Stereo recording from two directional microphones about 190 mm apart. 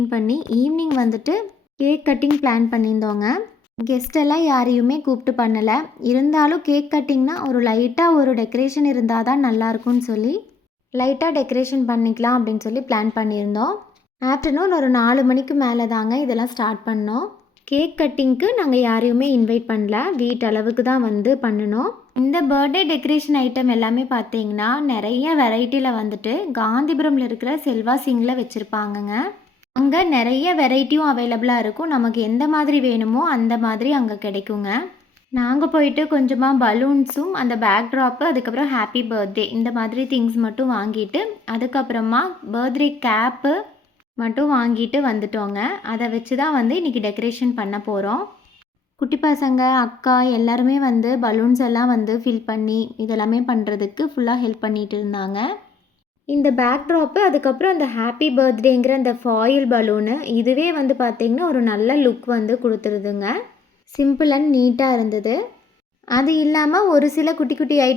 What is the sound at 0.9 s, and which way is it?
Speech, 15° left (ahead or behind).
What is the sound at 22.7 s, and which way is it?
A woman's voice, 10° left (ahead or behind).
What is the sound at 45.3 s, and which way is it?
Speech, 10° left (ahead or behind).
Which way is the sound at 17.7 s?
10° left (ahead or behind).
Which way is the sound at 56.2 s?
10° left (ahead or behind).